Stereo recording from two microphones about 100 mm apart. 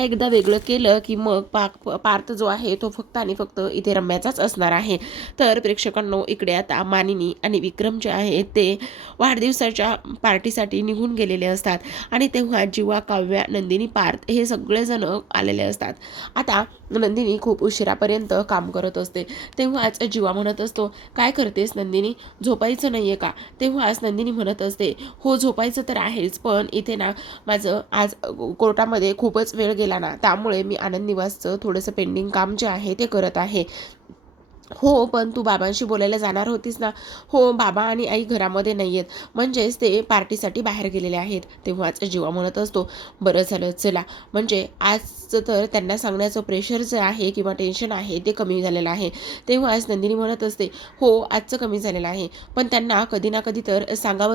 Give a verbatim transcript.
एकदा वेगळं केलं की मग पाक पार्थ जो आहे तो फक्त आणि फक्त इथे रम्याचाच असणार आहे. तर प्रेक्षकांनो, इकडे आता मानिनी आणि विक्रम जे आहेत ते वाढदिवसाच्या पार्टीसाठी निघून गेलेले असतात आणि तेव्हा जीवा, काव्या, नंदिनी, पार्थ हे सगळेजण आलेले असतात. आता नंदिनी खूप उशिरापर्यंत काम करत असते. तेव्हाच जीवा म्हणत असतो, काय करतेस नंदिनी, झोपायचं नाहीये का? तेव्हाच नंदिनी म्हणत असते, हो झोपायचं तर आहेच, पण इथे ना माझं आज कोर्टामध्ये खूपच वेळ गेला ना, त्यामुळे मी आनंद निवासचं थोडंसं पेंडिंग काम जे आहे ते करत आहे. हो, पण तू बाबांशी बोलायला जाणार होतीस ना? हो, बाबा आणि आई घरामध्ये नाही आहेत, म्हणजेच ते पार्टीसाठी बाहेर गेलेले आहेत. तेव्हाच जीवा म्हणत असतो, बरं झालं चला, म्हणजे आजचं तर त्यांना सांगण्याचं प्रेशर जे आहे किंवा टेन्शन आहे ते कमी झालेलं आहे. तेव्हाच नंदिनी म्हणत असते, हो आजचं कमी झालेलं आहे, पण त्यांना कधी ना कधी तर सांगावं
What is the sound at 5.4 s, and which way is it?
Speech, 90° right.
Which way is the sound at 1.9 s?
45° right (ahead or behind).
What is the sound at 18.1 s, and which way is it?
A woman's voice, 35° right (ahead or behind).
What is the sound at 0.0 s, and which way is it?
Speech, 55° right (ahead or behind).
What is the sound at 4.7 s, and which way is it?
A woman's voice, 65° right (ahead or behind).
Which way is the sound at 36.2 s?
45° right (ahead or behind).